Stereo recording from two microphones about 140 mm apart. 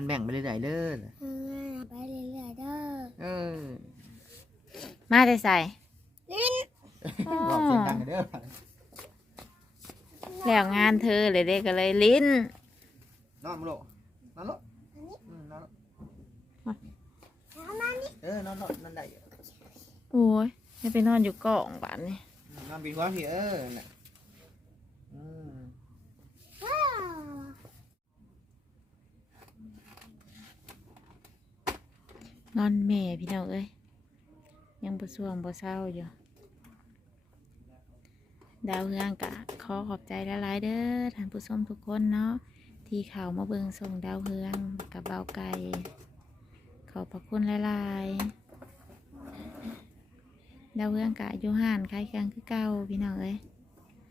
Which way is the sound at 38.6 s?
Centre (ahead or behind).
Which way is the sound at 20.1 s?
5° left (ahead or behind).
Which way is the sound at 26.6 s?
35° right (ahead or behind).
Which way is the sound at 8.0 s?
15° right (ahead or behind).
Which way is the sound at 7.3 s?
5° left (ahead or behind).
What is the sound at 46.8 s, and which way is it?
Speech, centre (ahead or behind).